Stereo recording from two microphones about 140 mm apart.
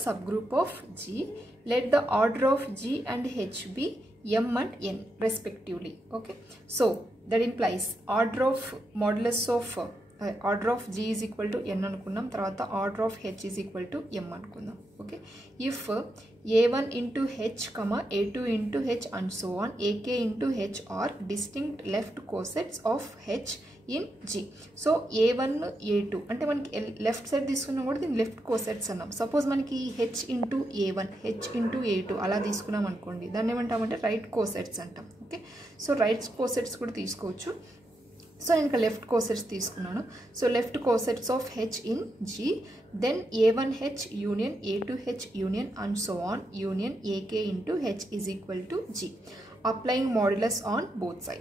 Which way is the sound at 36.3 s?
25° right (ahead or behind).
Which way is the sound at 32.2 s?
25° right (ahead or behind).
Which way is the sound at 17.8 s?
20° right (ahead or behind).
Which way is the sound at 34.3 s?
25° right (ahead or behind).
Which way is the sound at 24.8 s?
20° right (ahead or behind).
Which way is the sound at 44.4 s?
25° right (ahead or behind).